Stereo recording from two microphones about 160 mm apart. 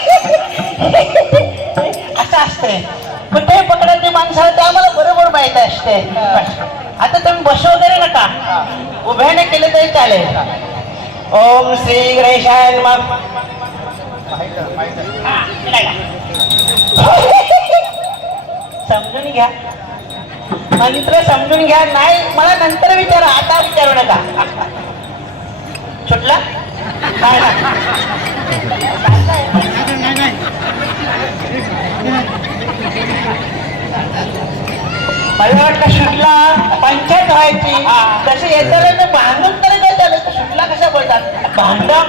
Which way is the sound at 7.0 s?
25° right (ahead or behind).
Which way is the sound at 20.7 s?
35° right (ahead or behind).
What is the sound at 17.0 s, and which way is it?
Goat, 30° right (ahead or behind).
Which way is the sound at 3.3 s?
25° right (ahead or behind).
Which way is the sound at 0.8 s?
Centre (ahead or behind).